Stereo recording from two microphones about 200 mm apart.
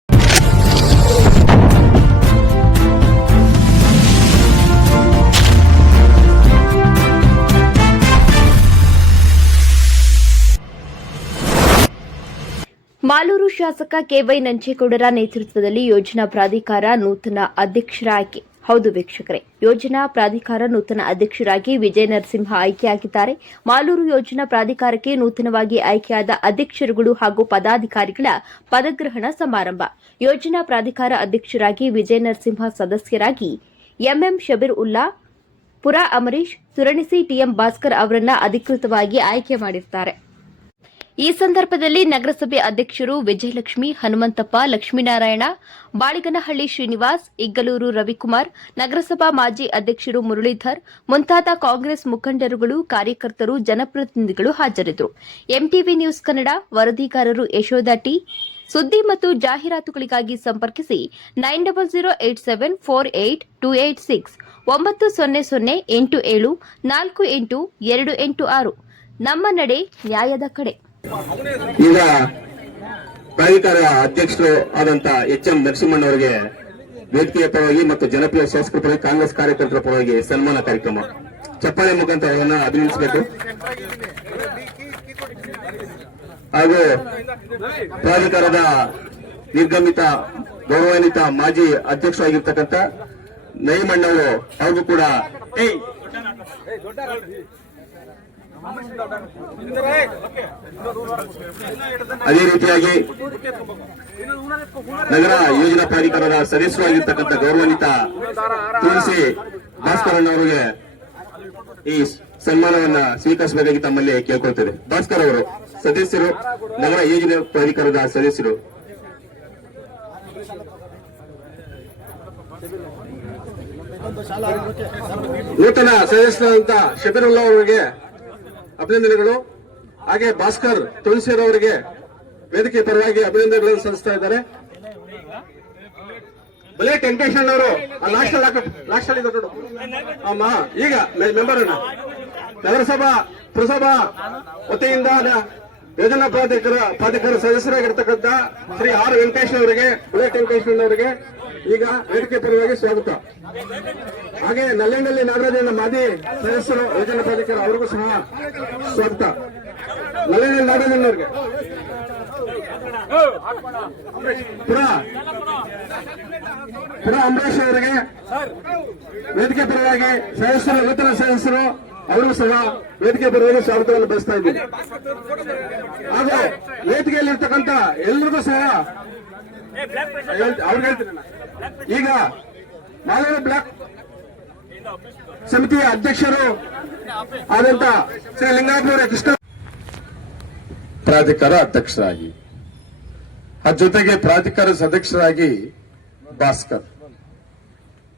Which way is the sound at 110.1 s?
60° left (ahead or behind).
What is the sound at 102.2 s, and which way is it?
A man's voice, 60° left (ahead or behind).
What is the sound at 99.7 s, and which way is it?
A man's voice, 40° left (ahead or behind).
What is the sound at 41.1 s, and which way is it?
A woman's voice, 10° left (ahead or behind).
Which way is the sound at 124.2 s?
20° right (ahead or behind).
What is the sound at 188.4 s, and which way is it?
A man's voice, 60° left (ahead or behind).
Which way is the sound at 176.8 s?
60° left (ahead or behind).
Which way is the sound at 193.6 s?
50° left (ahead or behind).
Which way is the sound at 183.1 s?
65° left (ahead or behind).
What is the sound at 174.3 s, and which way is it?
A man's voice, 55° left (ahead or behind).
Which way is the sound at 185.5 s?
60° left (ahead or behind).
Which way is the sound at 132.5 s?
55° left (ahead or behind).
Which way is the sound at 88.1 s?
55° left (ahead or behind).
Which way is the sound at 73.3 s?
55° left (ahead or behind).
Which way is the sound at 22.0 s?
10° left (ahead or behind).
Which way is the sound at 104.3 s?
15° left (ahead or behind).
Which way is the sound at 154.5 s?
65° left (ahead or behind).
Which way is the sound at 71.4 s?
60° left (ahead or behind).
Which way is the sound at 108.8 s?
60° left (ahead or behind).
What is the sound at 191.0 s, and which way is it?
A man's voice, 50° left (ahead or behind).